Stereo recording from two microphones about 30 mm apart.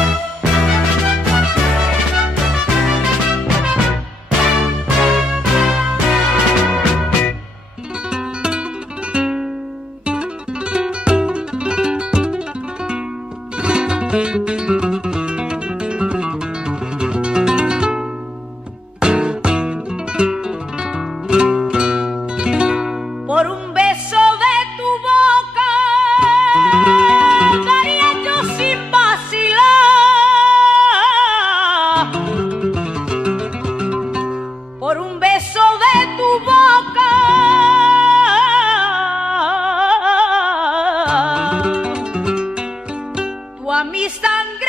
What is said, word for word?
Por un beso de tu boca daría yo sin vacilar. Por un beso de tu boca tu a mi sangre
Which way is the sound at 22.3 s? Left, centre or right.
Right.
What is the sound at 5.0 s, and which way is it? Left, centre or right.
Music, centre.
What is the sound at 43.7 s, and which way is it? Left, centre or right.
Music, right.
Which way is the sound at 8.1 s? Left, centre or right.
Right.